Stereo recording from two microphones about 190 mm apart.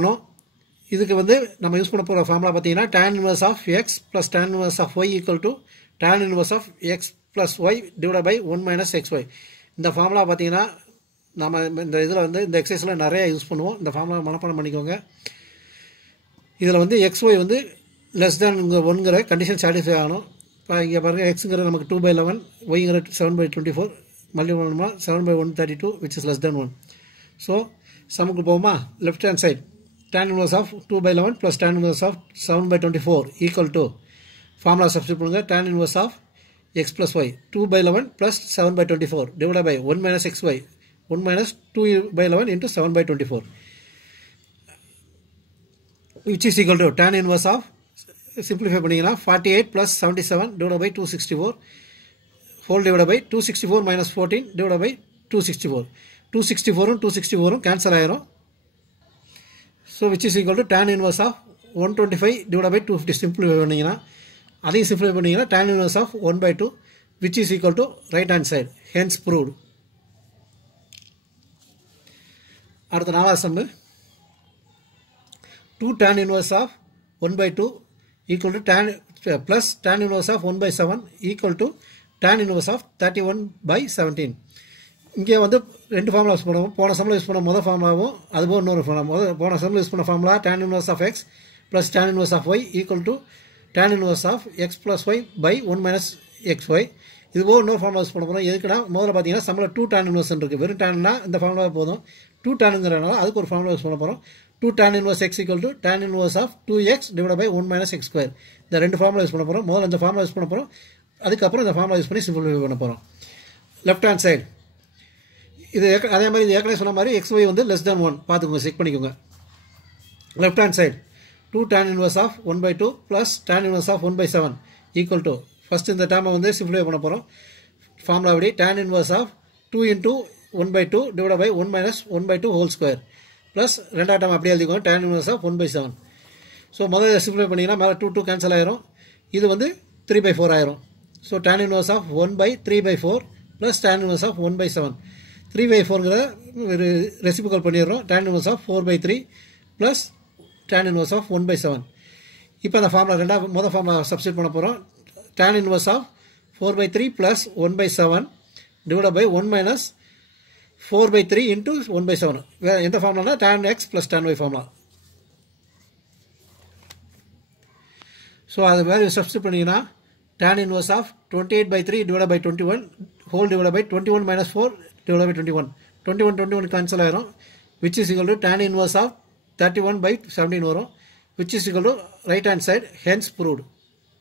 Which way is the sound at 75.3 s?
60° right (ahead or behind).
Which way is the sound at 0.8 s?
55° right (ahead or behind).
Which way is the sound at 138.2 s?
60° right (ahead or behind).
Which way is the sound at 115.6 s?
60° right (ahead or behind).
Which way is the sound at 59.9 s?
55° right (ahead or behind).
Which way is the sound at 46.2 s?
55° right (ahead or behind).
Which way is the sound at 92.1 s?
60° right (ahead or behind).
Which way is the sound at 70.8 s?
55° right (ahead or behind).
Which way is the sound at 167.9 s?
60° right (ahead or behind).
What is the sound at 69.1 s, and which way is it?
Speech, 55° right (ahead or behind).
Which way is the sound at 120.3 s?
60° right (ahead or behind).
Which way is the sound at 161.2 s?
60° right (ahead or behind).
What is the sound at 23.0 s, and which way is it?
Speech, 55° right (ahead or behind).